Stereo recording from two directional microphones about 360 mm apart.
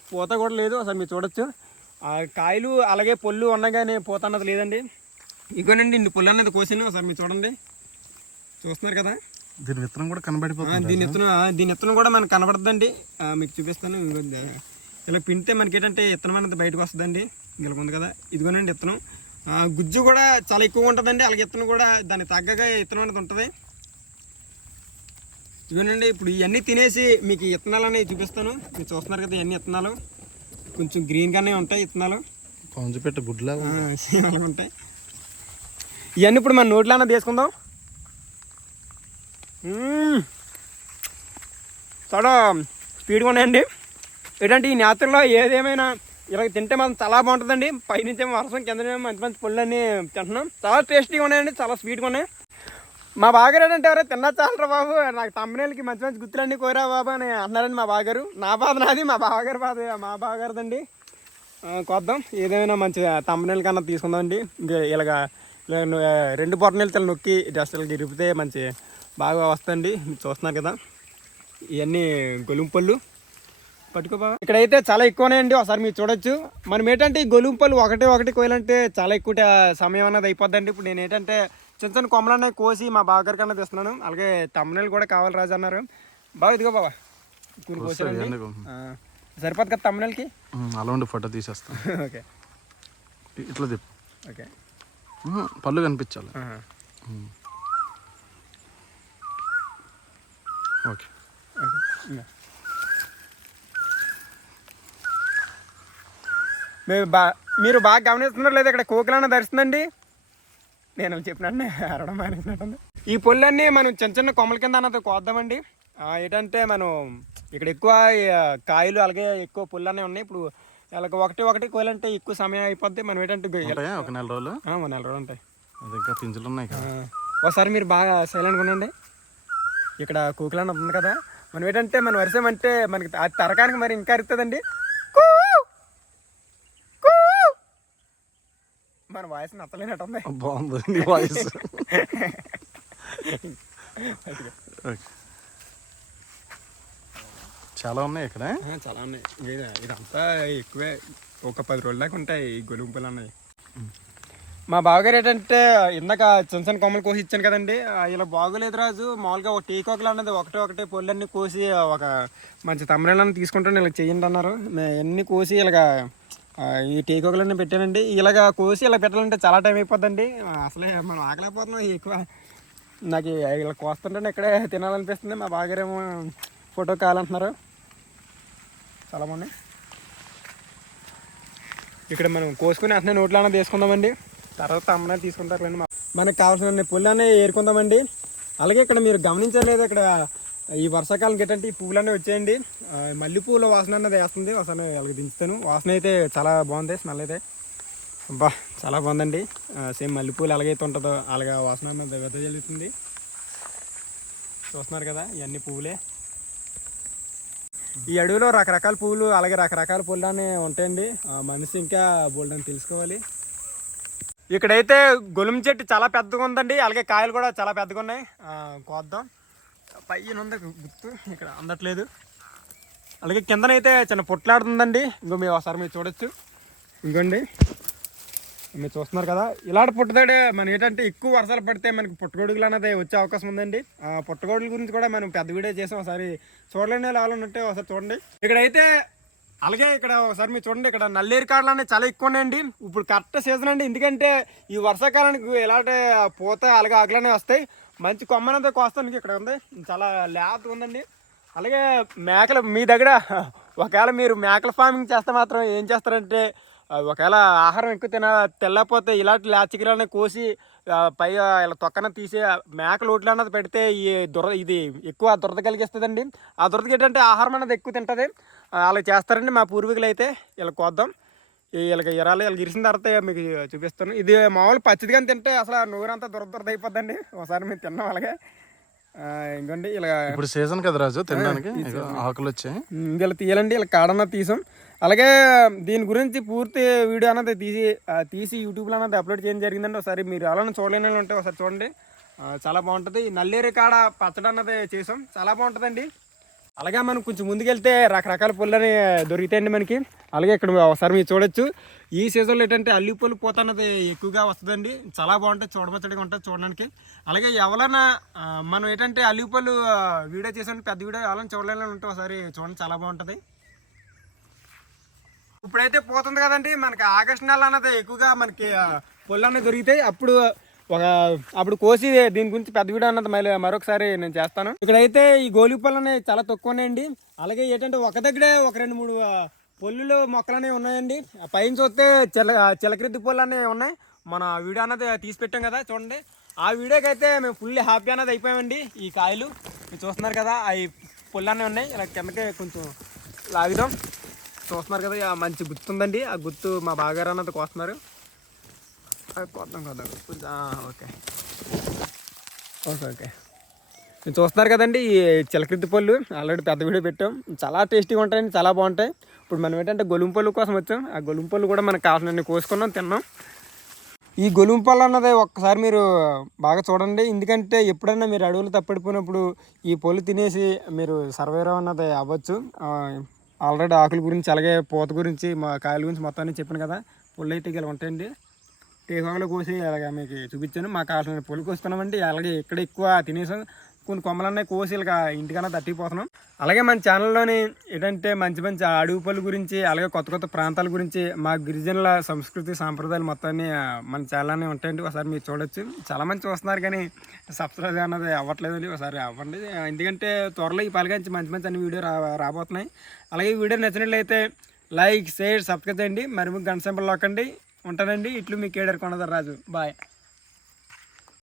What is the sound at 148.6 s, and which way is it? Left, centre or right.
Speech, right.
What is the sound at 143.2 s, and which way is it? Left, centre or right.
Speech, centre.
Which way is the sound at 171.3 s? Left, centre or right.
Right.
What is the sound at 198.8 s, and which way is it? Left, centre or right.
Speech, centre.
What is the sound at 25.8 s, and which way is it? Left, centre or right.
Speech, right.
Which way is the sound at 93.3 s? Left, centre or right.
Centre.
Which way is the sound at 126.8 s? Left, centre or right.
Right.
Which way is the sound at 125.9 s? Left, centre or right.
Centre.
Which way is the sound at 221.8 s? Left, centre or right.
Centre.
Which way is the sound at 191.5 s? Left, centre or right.
Left.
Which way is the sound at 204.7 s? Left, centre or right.
Centre.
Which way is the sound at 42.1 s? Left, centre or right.
Centre.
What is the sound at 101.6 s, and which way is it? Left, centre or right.
Speech, centre.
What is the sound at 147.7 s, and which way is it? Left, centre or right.
Speech, centre.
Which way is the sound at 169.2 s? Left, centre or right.
Right.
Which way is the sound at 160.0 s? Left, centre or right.
Centre.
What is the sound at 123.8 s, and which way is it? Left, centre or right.
Speech, centre.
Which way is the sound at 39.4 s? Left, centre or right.
Centre.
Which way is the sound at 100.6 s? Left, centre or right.
Centre.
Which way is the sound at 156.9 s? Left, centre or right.
Right.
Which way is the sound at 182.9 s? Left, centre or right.
Right.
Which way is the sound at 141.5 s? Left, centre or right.
Centre.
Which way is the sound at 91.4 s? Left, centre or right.
Centre.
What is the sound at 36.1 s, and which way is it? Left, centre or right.
Speech, centre.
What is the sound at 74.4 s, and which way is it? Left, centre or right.
Speech, centre.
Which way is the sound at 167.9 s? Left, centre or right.
Centre.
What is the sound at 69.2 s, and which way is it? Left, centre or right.
Speech, centre.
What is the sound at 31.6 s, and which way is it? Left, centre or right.
Speech, centre.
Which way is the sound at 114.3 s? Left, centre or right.
Right.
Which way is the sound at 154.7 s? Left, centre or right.
Centre.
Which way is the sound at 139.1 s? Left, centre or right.
Centre.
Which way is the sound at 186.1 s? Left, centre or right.
Centre.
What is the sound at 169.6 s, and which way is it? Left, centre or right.
A man's voice, right.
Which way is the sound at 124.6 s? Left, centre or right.
Right.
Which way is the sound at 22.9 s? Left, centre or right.
Right.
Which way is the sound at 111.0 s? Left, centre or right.
Centre.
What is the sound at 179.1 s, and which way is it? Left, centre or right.
A man's voice, right.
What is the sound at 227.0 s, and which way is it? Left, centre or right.
Speech, right.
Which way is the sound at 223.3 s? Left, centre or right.
Centre.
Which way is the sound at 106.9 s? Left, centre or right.
Centre.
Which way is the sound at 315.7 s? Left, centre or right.
Centre.